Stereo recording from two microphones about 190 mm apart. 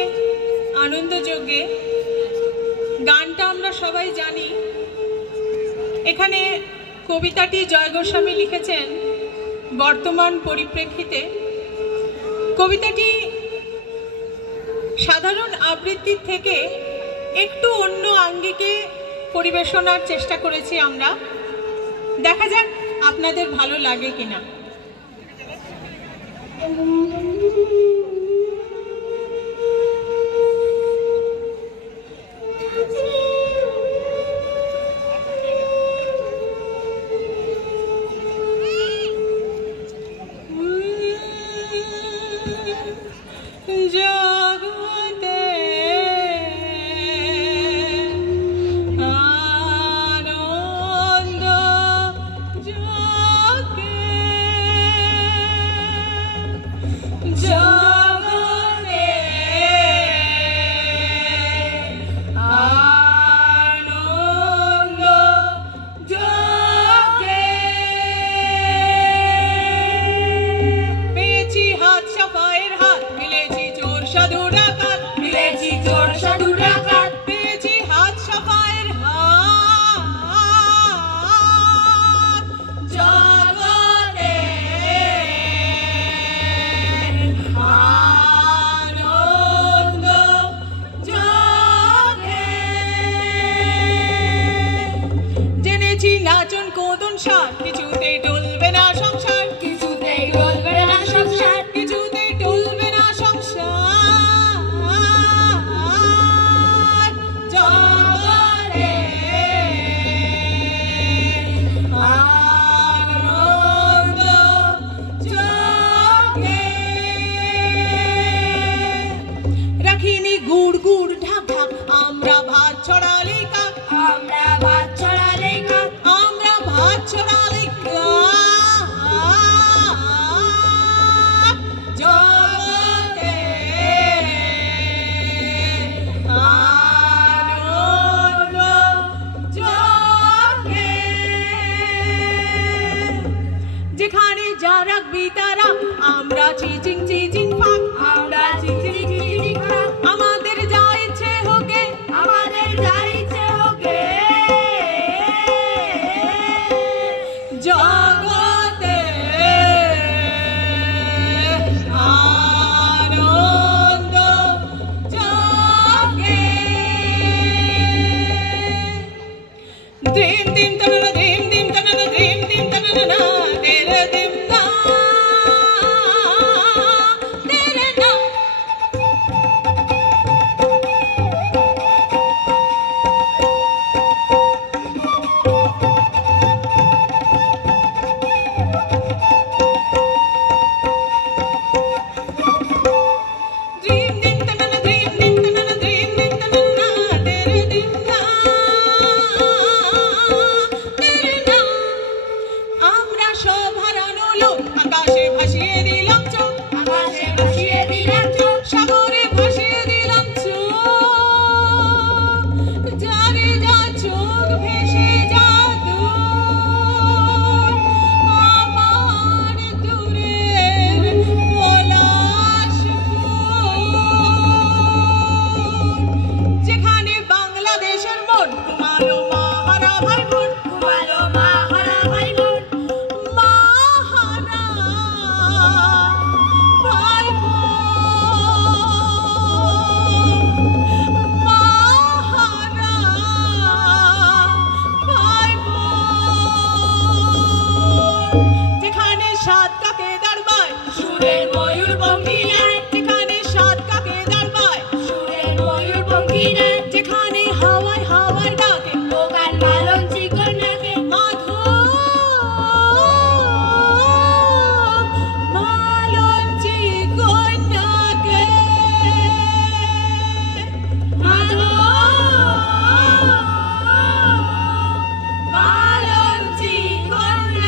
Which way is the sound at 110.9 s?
70° left (ahead or behind).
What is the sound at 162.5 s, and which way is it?
Music, 70° left (ahead or behind).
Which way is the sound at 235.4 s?
40° left (ahead or behind).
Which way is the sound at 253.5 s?
40° left (ahead or behind).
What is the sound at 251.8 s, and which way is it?
Music, 35° left (ahead or behind).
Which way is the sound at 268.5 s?
40° left (ahead or behind).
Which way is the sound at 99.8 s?
65° left (ahead or behind).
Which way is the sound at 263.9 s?
35° left (ahead or behind).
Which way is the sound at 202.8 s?
65° left (ahead or behind).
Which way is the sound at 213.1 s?
65° left (ahead or behind).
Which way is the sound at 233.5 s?
40° left (ahead or behind).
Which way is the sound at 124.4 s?
70° left (ahead or behind).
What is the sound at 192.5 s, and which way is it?
Tabla, 65° left (ahead or behind).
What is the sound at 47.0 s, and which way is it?
Music, 65° left (ahead or behind).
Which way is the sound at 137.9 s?
35° left (ahead or behind).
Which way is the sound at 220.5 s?
65° left (ahead or behind).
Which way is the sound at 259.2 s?
35° left (ahead or behind).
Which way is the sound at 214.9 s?
65° left (ahead or behind).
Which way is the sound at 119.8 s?
70° left (ahead or behind).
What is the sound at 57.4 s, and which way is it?
Singing, 65° left (ahead or behind).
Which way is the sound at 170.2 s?
65° left (ahead or behind).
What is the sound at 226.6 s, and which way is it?
Music, 65° left (ahead or behind).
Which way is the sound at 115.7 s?
70° left (ahead or behind).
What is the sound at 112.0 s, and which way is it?
Carnatic music, 70° left (ahead or behind).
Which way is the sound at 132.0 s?
70° left (ahead or behind).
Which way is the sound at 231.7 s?
40° left (ahead or behind).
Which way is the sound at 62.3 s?
65° left (ahead or behind).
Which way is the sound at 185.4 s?
65° left (ahead or behind).